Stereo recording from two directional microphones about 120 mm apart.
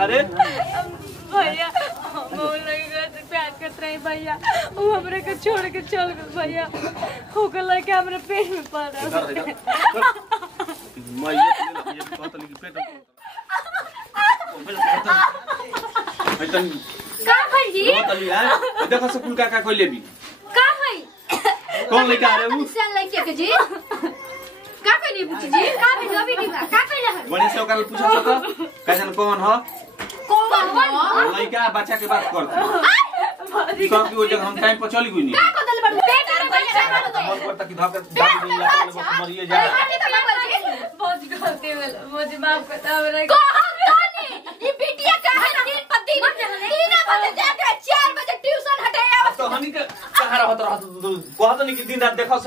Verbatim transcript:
अरे भैया वो लड़का से प्यार करते रहे भैया, वो हमरे को छोड़ के चल गए भैया, वो लड़का हमरे पेट में पड़ रहा है। मैं ये ये बात लेके पेट में का भाई बात लिया देखो सुकुल का का कोई लेबी का भाई कौन लेके आ रहे हो से लड़के के जी का कहली पूछ जी का भी अभी नहीं का कहले बड़े से ओकरा पूछा त कैसन कौन हो कौन हो लड़का बच्चा के बात करते सब की वजह हम टाइम पर चली गई नहीं का कदल बड़ पेट रे बच्चा हमर करता कि धाक दादी ला मरिए जा बहुत गलती भेल मुझे माफ करता हमरा कहतानी ई बिटिया का है दिन पर दिन तीन बजे जाके चार बजे ट्यूशन हटाया तो हनी के कहां रहत रहत कहत नहीं कि दिन रात देखो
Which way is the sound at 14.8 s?
Centre (ahead or behind).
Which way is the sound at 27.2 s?
5° right (ahead or behind).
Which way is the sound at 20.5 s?
Centre (ahead or behind).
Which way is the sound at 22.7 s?
5° left (ahead or behind).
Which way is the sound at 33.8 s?
10° right (ahead or behind).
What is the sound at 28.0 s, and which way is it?
A woman's voice, 15° left (ahead or behind).